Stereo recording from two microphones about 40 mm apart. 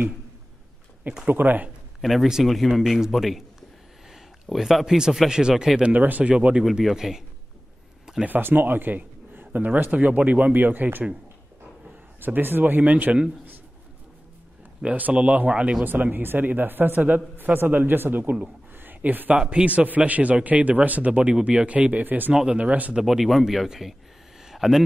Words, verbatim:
एक टुकड़ा है in every single human being's body. If that piece of flesh is okay, then the rest of your body will be okay. And if that's not okay, then the rest of your body won't be okay too. So this is what he mentioned. Sallallahu alayhi wa sallam, he said, إِذَا فَسَدَتْ فَسَدَ الْجَسَدُ كُلُّهُ. If that piece of flesh is okay, the rest of the body will be okay. But if it's not, then the rest of the body won't be okay. And then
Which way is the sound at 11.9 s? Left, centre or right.
Right.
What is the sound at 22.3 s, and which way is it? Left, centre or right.
Speech, right.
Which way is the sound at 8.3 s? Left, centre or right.
Right.